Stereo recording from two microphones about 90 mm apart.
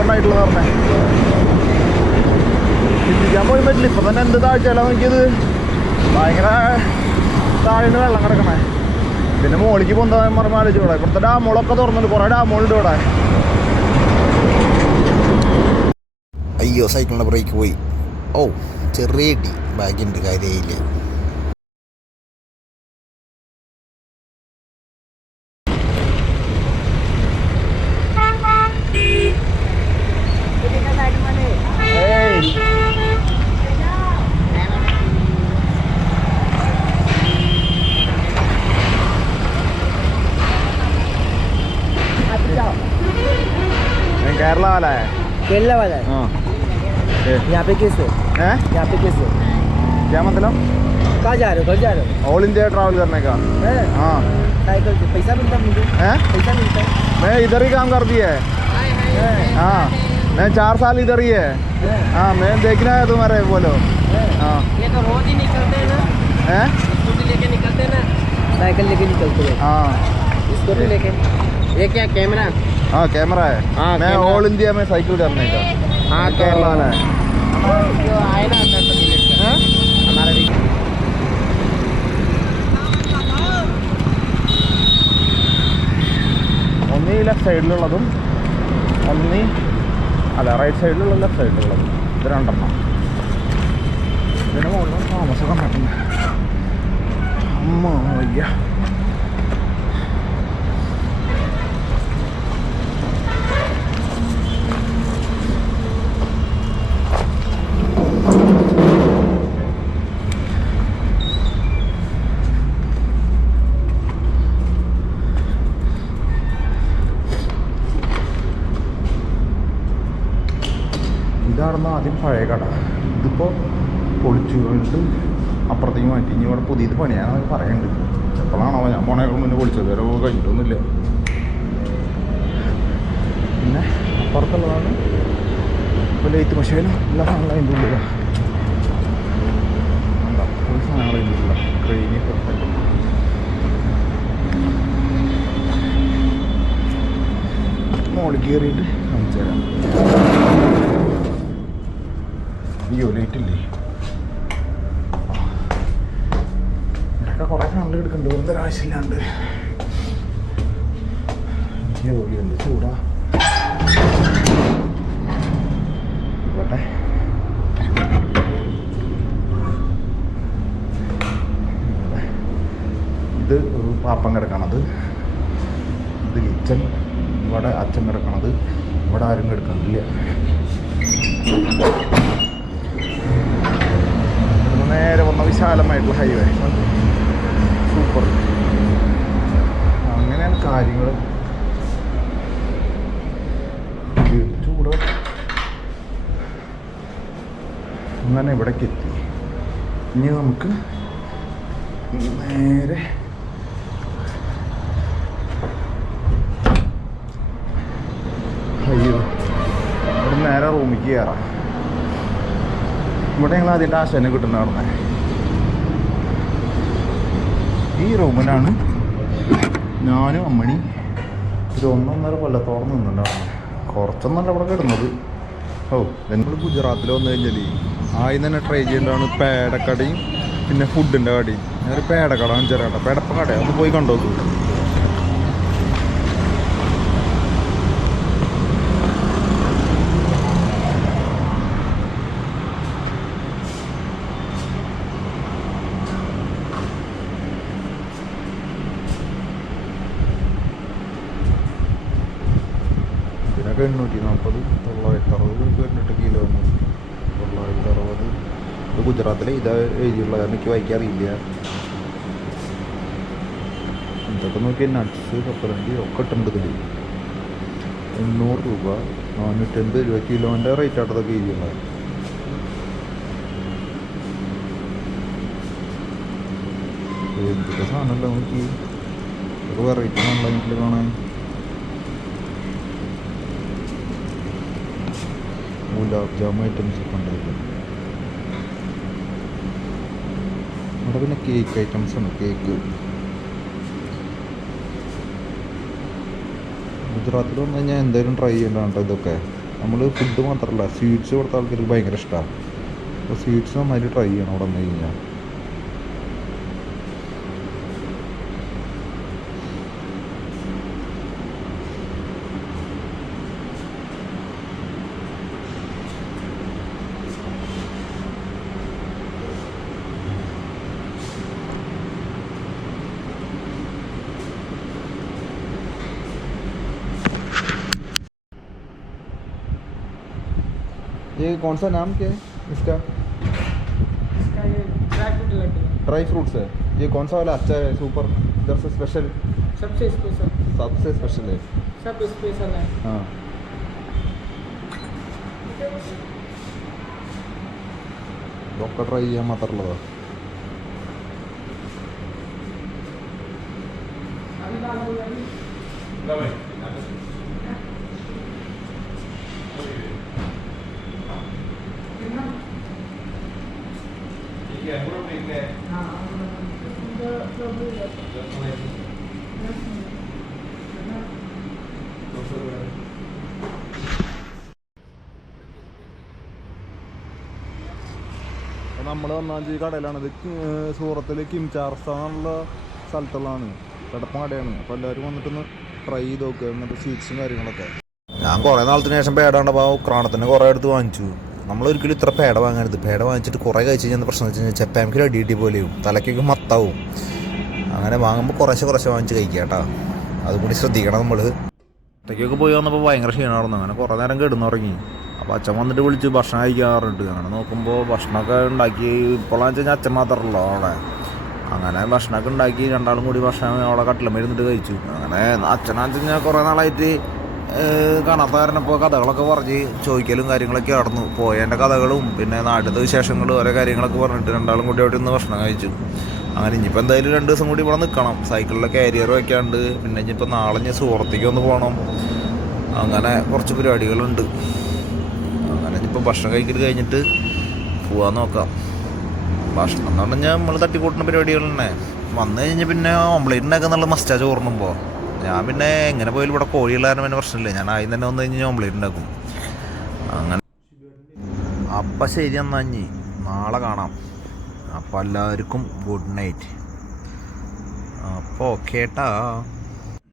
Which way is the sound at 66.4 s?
Centre (ahead or behind).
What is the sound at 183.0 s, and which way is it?
Vehicle, centre (ahead or behind).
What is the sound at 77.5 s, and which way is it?
Vehicle, centre (ahead or behind).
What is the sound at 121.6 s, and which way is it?
A man's voice, centre (ahead or behind).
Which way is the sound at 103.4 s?
Centre (ahead or behind).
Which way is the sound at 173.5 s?
Centre (ahead or behind).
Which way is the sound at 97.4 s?
Centre (ahead or behind).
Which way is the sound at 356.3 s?
Centre (ahead or behind).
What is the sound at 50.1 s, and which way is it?
Speech, centre (ahead or behind).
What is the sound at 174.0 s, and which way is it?
Speech, centre (ahead or behind).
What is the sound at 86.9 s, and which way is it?
Speech, centre (ahead or behind).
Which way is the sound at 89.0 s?
Centre (ahead or behind).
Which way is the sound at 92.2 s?
Centre (ahead or behind).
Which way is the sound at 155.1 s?
Centre (ahead or behind).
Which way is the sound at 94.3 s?
Centre (ahead or behind).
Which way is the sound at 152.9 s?
Centre (ahead or behind).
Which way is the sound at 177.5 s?
Centre (ahead or behind).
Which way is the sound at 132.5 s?
Centre (ahead or behind).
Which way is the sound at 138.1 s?
Centre (ahead or behind).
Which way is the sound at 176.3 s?
Centre (ahead or behind).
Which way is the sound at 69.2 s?
Centre (ahead or behind).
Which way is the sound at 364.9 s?
Centre (ahead or behind).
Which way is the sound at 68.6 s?
Centre (ahead or behind).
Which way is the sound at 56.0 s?
Centre (ahead or behind).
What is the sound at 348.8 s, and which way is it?
Speech, centre (ahead or behind).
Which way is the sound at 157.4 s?
Centre (ahead or behind).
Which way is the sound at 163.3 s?
Centre (ahead or behind).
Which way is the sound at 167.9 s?
Centre (ahead or behind).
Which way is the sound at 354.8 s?
Centre (ahead or behind).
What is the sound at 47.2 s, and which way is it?
Speech, centre (ahead or behind).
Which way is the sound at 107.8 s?
Centre (ahead or behind).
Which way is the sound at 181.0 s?
Centre (ahead or behind).